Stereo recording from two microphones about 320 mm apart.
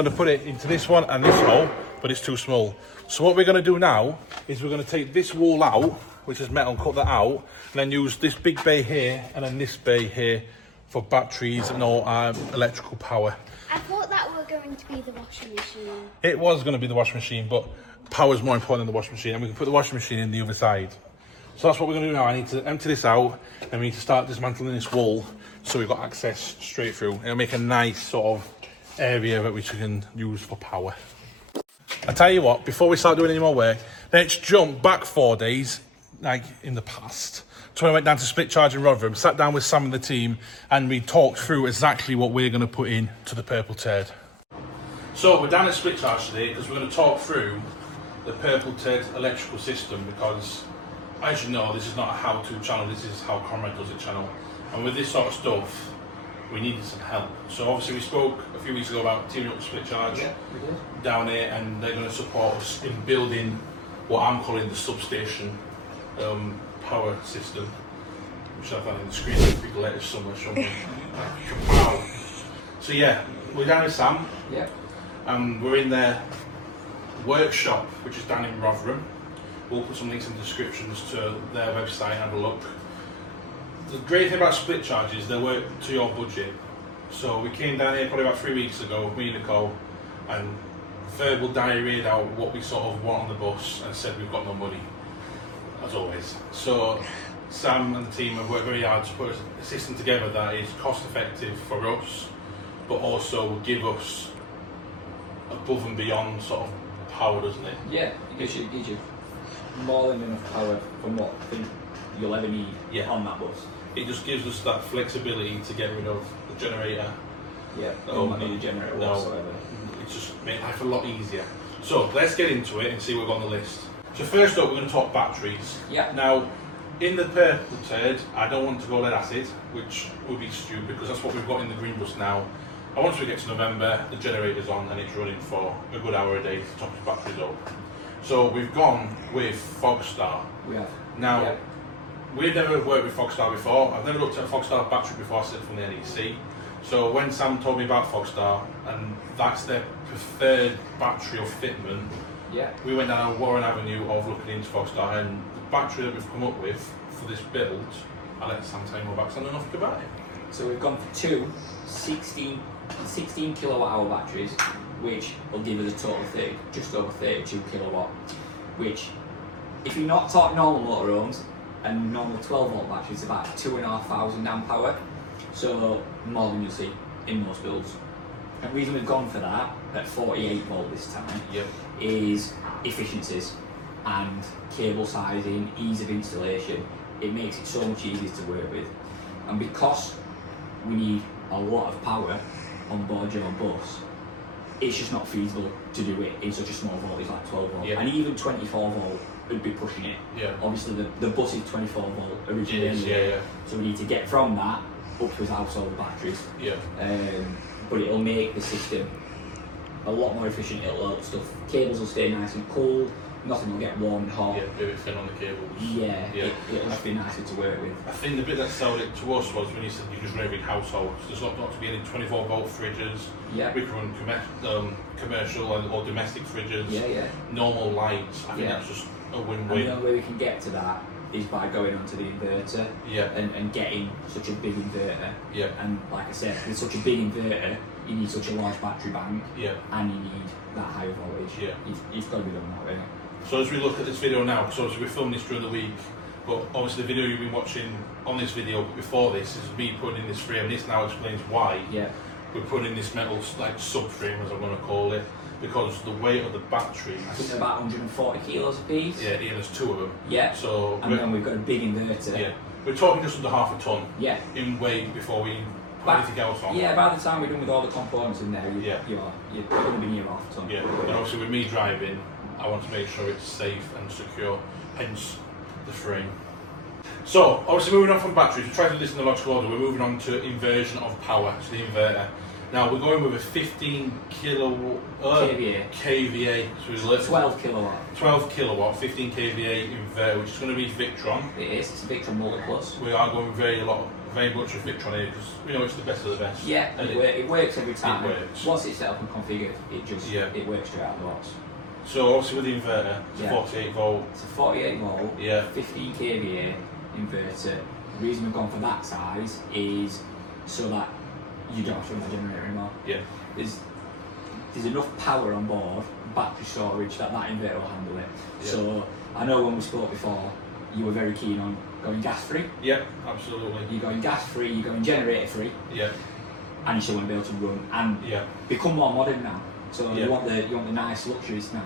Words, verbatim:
I'm going to put it into this one and this hole, but it's too small. So what we're going to do now is we're going to take this wall out, which is metal, and cut that out, and then use this big bay here and then this bay here for batteries and all um, electrical power. I thought that were going to be the washing machine. It was going to be the washing machine, but power is more important than the washing machine, and we can put the washing machine in the other side. So that's what we're going to do now. I need to empty this out, and we need to start dismantling this wall so we've got access straight through. It'll make a nice sort of area that we can use for power. I tell you what, before we start doing any more work, let's jump back four days, like in the past. So when I went down to Split Charge in Rotherham, sat down with Sam and the team, and we talked through exactly what we're going to put in to the Purple Turd. So we're down at Split Charge today because we're going to talk through the Purple Turd electrical system, because as you know, this is not a how-to channel, this is how Conrad does it channel. And with this sort of stuff, we needed some help. So obviously we spoke a few weeks ago about teaming up with Split Charge yeah, we did. down here, and they're going to support us in building what I'm calling the substation um, power system, which I've had in the screen with big letters somewhere. somewhere. Wow. So yeah, we're down with Sam, yeah. and we're in their workshop, which is down in Rotherham. We'll put some links in the descriptions to their website and have a look. The great thing about Split Charge is they work to your budget. So we came down here probably about three weeks ago, me and Nicole, and verbal diarrheaed out what we sort of want on the bus and said we've got no money, as always. So Sam and the team have worked very hard to put a system together that is cost effective for us, but also give us above and beyond sort of power, doesn't it? Yeah, it gives you, it gives you more than enough power from what I think you'll ever need yeah. on that bus. It just gives us that flexibility to get rid of the generator. Yeah, don't um, need a generator no, whatsoever. It just makes life a lot easier. So let's get into it and see what we've got on the list. So first up, we're going to talk batteries. Yeah. Now, in the Purple Turd, I don't want to go lead acid, which would be stupid because that's what we've got in the green bus now. And once we get to November, the generator's on and it's running for a good hour a day to top the batteries up. So we've gone with Fogstar. We have. Now, yeah. we've never worked with Fogstar before. I've never looked at a Fogstar battery before, except from the N E C. So when Sam told me about Fogstar, and that's their preferred battery or fitment, yeah. we went down Warren Avenue of looking into Fogstar, and the battery that we've come up with for this build, I'll let Sam tell you more about because I don't know nothing about it. So we've gone for two sixteen kilowatt hour batteries, which will give us a total of thirty, just over thirty-two kilowatt, which, if you're not talking normal motorhomes, and normal twelve volt batteries, about two and a half thousand amp hour, so more than you'll see in most builds. And the reason we've gone for that at forty-eight volt this time yep. is efficiencies and cable sizing, ease of installation. It makes it so much easier to work with. And because we need a lot of power on board your bus, it's just not feasible to do it in such a small voltage like twelve volt. Yeah. And even twenty-four volt would be pushing it. Yeah. Obviously the, the bus is twenty-four volt originally, is, yeah, yeah. so we need to get from that up to his household batteries. Yeah. Um, but it'll make the system a lot more efficient. It'll stuff. Cables will stay nice and cool. Nothing will get warm and hot. Yeah, a bit thin on the cables. Yeah, yeah. It, it'll just be nicer to work with. I think the bit that sold it to us was when you said you just renovate households. There's not, not to be any twenty-four volt fridges. Yeah. We can run com um, commercial and, or domestic fridges. Yeah, yeah. Normal lights. I think yeah. that's just a win-win. And the only way we can get to that is by going onto the inverter. Yeah. And, and getting such a big inverter. Yeah. And like I said, with such a big inverter, you need such a large battery bank. Yeah. And you need that higher voltage. Yeah. You've, you've got to be done that way. So as we look at this video now, because obviously we're filming this during the week, but obviously the video you've been watching on this video before this is me putting in this frame. This now explains why yeah. we're putting in this metal like subframe, as I'm going to call it, because the weight of the batteries. I think they're about one hundred forty kilos a piece. Yeah, yeah, there's two of them. Yeah. So and then we've got a big inverter. Yeah. We're talking just under half a ton. Yeah. In weight before we put but, anything else on. Yeah, by the time we're done with all the components in there, you, yeah. you're you're going to be near half a ton. Yeah. And obviously with me driving, I want to make sure it's safe and secure, hence the frame. So, obviously moving on from batteries, we try to do this in the logical order, we're moving on to inversion of power, to the inverter. Now we're going with a fifteen kilo, uh, K V A. K V A. So twelve kilowatt. twelve kilowatt, fifteen K V A inverter, which is going to be Victron. It is, it's a Victron Multi Plus. We are going very a lot, very much with Victron here because we know it's the best of the best. Yeah, and it, it, it works every time. It works. Once it's set up and configured, it just yeah. it works straight out of the box. So obviously with the inverter, it's yeah. a forty-eight volt. It's a forty-eight volt, yeah. fifteen K V A inverter. The reason we've gone for that size is so that you don't have to run the generator anymore. Yeah. There's, there's enough power on board, battery storage, that that inverter will handle it. Yeah. So I know when we spoke before, you were very keen on going gas free. Yeah, absolutely. You're going gas free, you're going generator free. Yeah. And you still want to be able to run and yeah. become more modern now. So yeah. you want the you want the nice luxuries now.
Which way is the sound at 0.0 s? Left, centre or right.
Centre.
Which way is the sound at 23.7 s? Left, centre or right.
Centre.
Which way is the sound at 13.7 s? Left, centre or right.
Right.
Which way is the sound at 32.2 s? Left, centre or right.
Centre.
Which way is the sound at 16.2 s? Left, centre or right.
Centre.